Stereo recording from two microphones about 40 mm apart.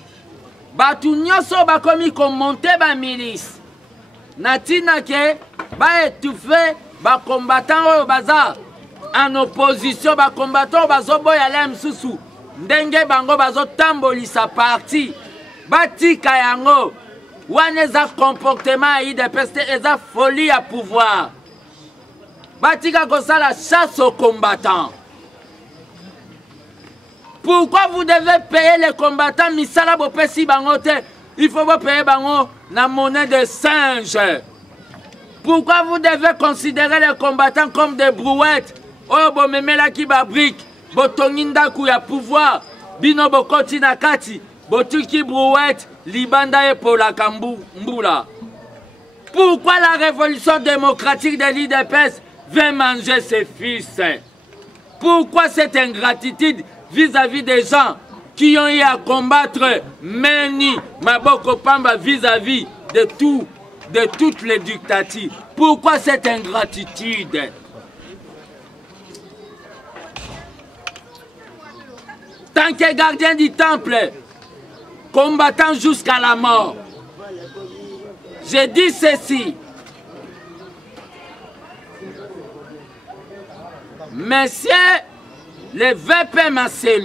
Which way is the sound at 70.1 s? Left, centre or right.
Right.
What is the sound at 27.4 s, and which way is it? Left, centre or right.
Speech, centre.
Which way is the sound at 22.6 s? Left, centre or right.
Centre.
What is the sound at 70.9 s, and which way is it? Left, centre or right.
Typing, right.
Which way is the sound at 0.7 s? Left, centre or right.
Centre.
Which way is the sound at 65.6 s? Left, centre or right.
Centre.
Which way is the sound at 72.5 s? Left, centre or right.
Centre.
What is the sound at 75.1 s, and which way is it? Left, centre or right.
A man's voice, centre.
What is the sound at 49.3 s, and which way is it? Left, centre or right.
Speech, centre.